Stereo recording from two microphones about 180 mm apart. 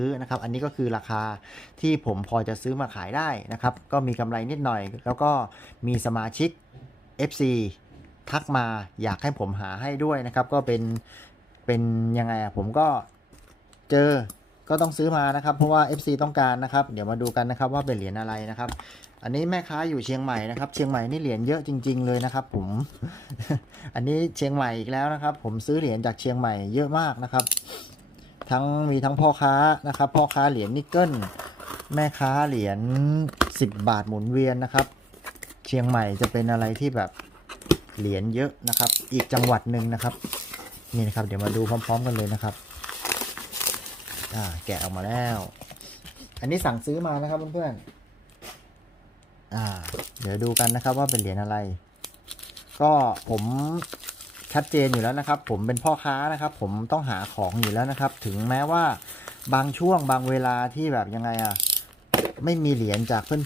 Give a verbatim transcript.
นะครับอันนี้ก็คือราคาที่ผมพอจะซื้อมาขายได้นะครับก็มีกำไรนิดหน่อยแล้วก็มีสมาชิก เอฟ ซี ทักมาอยากให้ผมหาให้ด้วยนะครับก็เป็นเป็นยังไงผมก็เจอก็ต้องซื้อมานะครับเพราะว่า เอฟ ซี ต้องการนะครับเดี๋ยวมาดูกันนะครับว่าเป็นเหรียญอะไรนะครับอันนี้แม่ค้าอยู่เชียงใหม่นะครับเชียงใหม่นี่เหรียญเยอะจริงๆเลยนะครับผม อันนี้เชียงใหม่อีกแล้วนะครับผมซื้อเหรียญจากเชียงใหม่เยอะมากนะครับทั้งมีทั้งพ่อค้านะครับพ่อค้าเหรียญนิกเกิลแม่ค้าเหรียญสิบบาทหมุนเวียนนะครับเชียงใหม่จะเป็นอะไรที่แบบเหรียญเยอะนะครับอีกจังหวัดหนึ่งนะครับนี่นะครับเดี๋ยวมาดูพร้อมๆกันเลยนะครับอ่าแกะออกมาแล้วอันนี้สั่งซื้อมานะครับเพื่อนๆอ่าเดี๋ยวดูกันนะครับว่าเป็นเหรียญอะไรก็ผมชัดเจนอยู่แล้วนะครับผมเป็นพ่อค้านะครับผมต้องหาของอยู่แล้วนะครับถึงแม้ว่าบางช่วงบางเวลาที่แบบยังไงอ่ะไม่มีเหรียญจาก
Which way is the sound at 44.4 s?
15° left (ahead or behind).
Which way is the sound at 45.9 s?
10° left (ahead or behind).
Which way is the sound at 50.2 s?
15° left (ahead or behind).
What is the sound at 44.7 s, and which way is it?
Speech, 5° left (ahead or behind).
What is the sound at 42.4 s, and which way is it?
Speech, 20° left (ahead or behind).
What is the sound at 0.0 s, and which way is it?
Speech, centre (ahead or behind).